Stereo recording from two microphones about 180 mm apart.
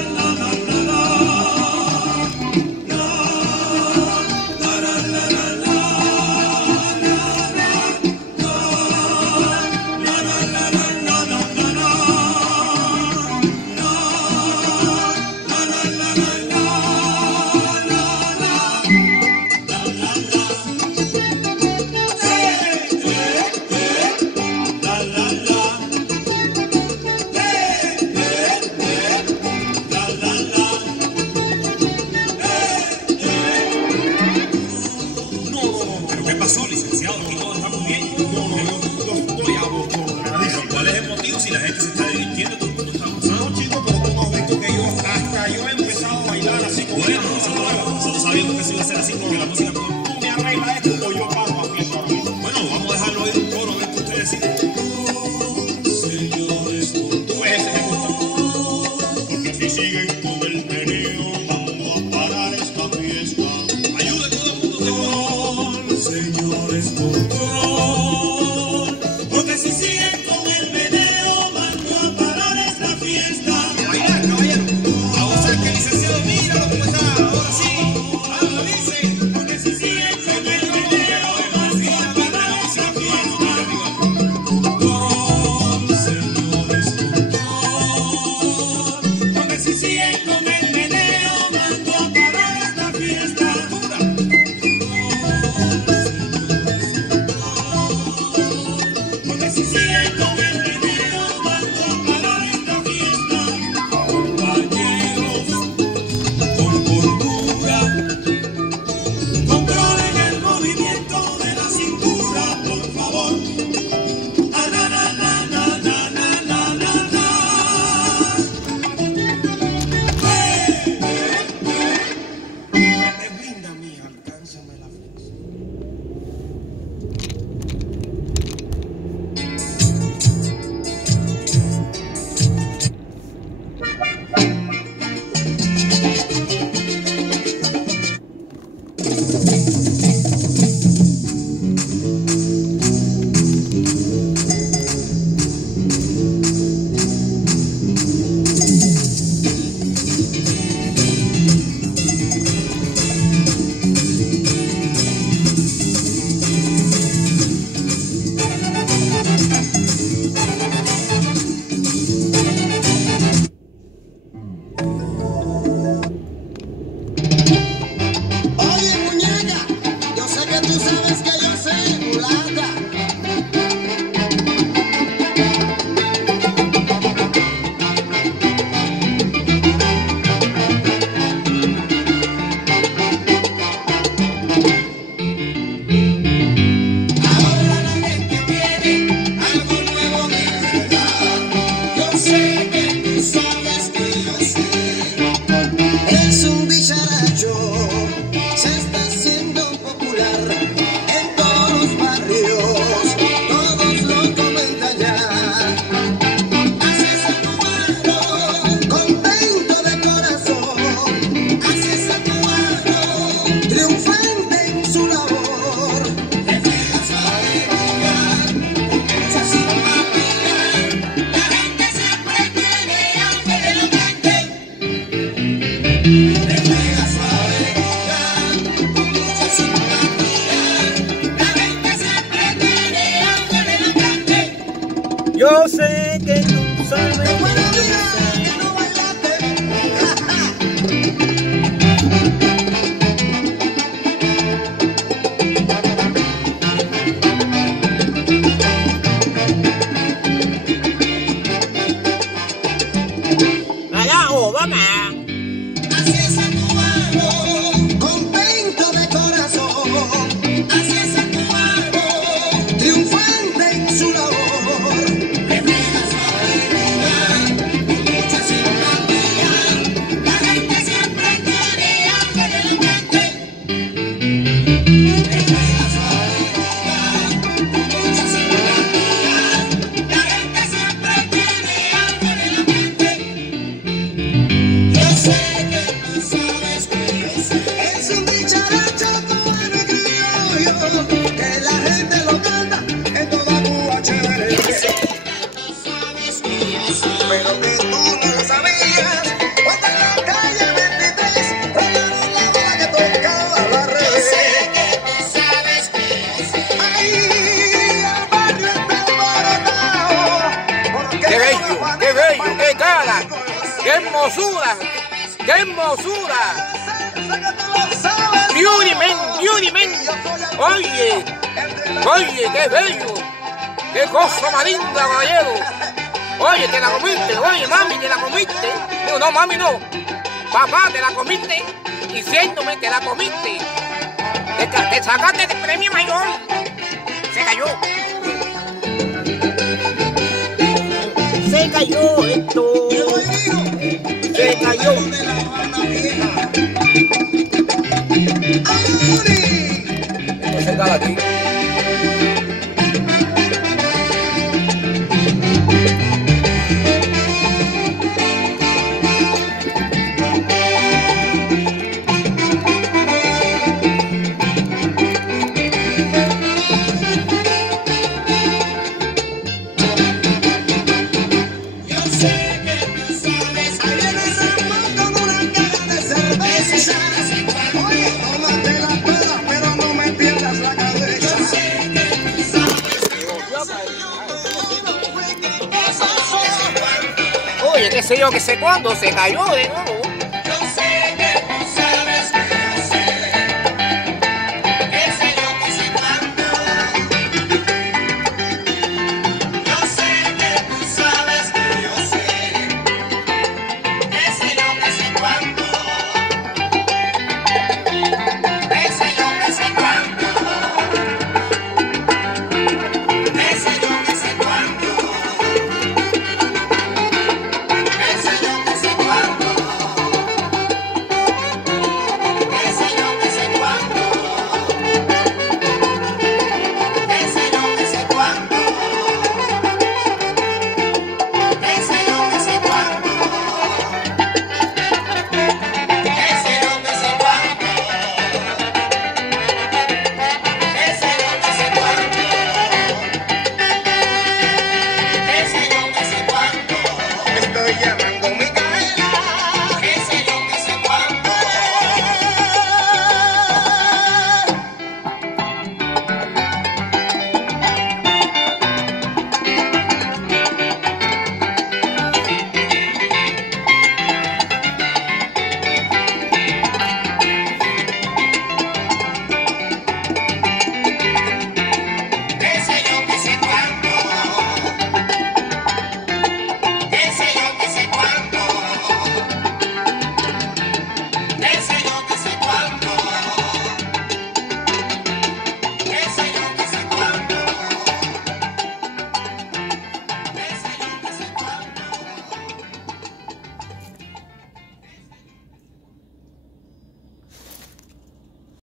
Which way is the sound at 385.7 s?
45° right (ahead or behind).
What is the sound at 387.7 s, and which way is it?
Music, 5° left (ahead or behind).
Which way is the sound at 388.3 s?
10° right (ahead or behind).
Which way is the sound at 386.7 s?
70° right (ahead or behind).